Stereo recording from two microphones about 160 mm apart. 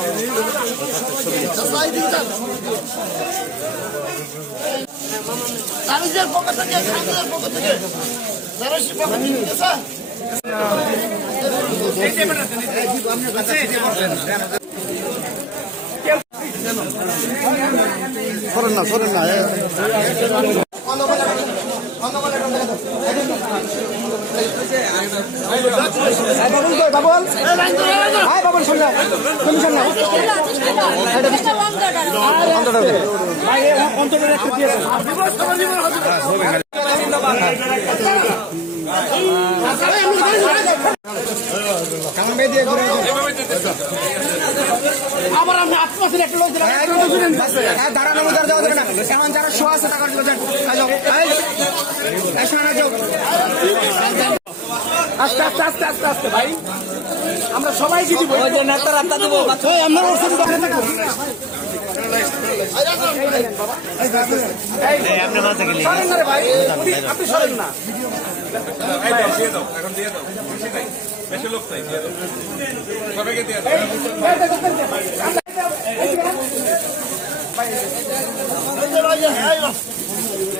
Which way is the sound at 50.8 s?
65° right (ahead or behind).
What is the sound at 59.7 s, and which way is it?
Speech, 40° right (ahead or behind).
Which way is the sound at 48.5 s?
70° right (ahead or behind).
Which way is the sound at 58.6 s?
30° right (ahead or behind).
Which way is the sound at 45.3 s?
40° left (ahead or behind).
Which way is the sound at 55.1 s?
20° right (ahead or behind).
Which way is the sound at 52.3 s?
70° right (ahead or behind).